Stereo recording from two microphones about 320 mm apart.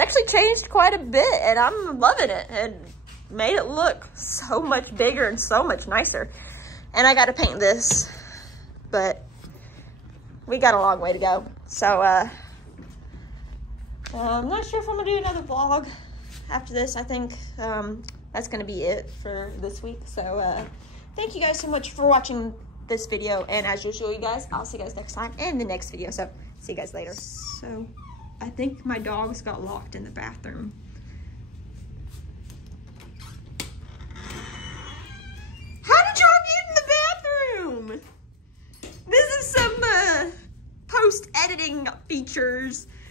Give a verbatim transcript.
Actually changed quite a bit, and I'm loving it, and made it look so much bigger and so much nicer. And I got to paint this, but we got a long way to go. So uh, I'm not sure if I'm gonna do another vlog after this. I think um, that's gonna be it for this week. So uh, thank you guys so much for watching this video, and as usual, you guys, I'll see you guys next time in the next video. So see you guys later. So I think my dogs got locked in the bathroom. How did y'all get in the bathroom? This is some uh, post-editing features.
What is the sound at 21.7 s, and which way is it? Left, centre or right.
A woman's voice, centre.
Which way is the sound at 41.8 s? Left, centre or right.
Centre.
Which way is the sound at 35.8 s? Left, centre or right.
Centre.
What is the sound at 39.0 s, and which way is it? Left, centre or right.
Music, centre.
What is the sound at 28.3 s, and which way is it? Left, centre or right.
A woman's voice, centre.